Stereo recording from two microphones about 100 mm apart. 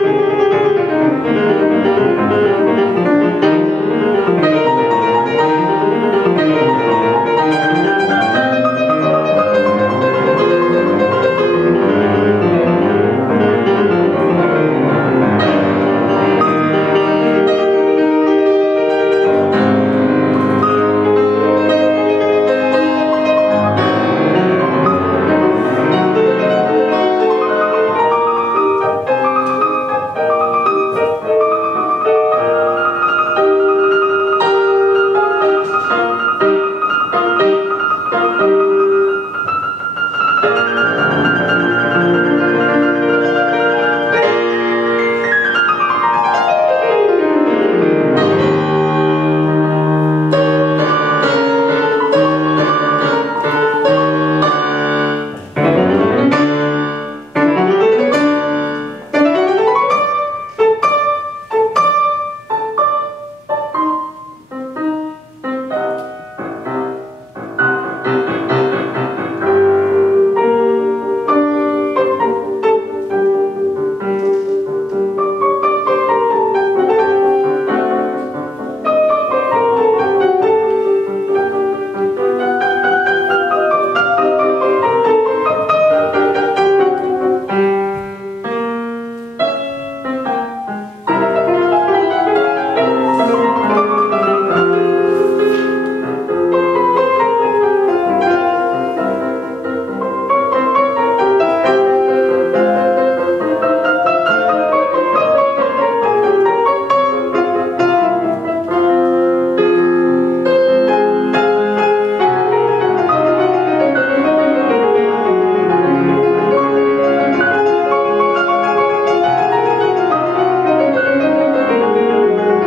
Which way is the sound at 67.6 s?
20° right (ahead or behind).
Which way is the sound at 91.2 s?
Centre (ahead or behind).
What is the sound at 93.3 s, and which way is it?
Music, 5° right (ahead or behind).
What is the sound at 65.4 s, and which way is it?
Music, 20° right (ahead or behind).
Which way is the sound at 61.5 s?
5° left (ahead or behind).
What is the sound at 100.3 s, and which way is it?
Music, centre (ahead or behind).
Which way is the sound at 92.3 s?
20° right (ahead or behind).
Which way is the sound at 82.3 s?
Centre (ahead or behind).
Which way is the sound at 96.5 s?
Centre (ahead or behind).